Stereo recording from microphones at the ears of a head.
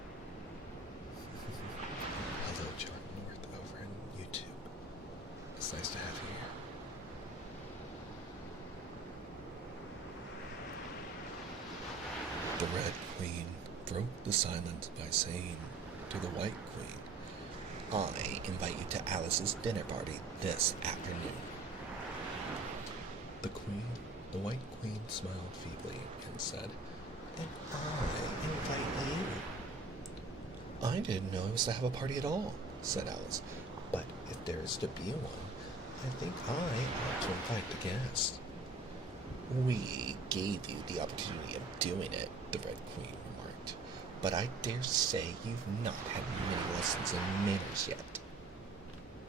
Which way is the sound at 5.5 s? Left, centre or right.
Left.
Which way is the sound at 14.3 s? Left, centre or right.
Right.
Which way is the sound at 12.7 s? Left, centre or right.
Right.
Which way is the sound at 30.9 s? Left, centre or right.
Right.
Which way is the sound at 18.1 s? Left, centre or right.
Right.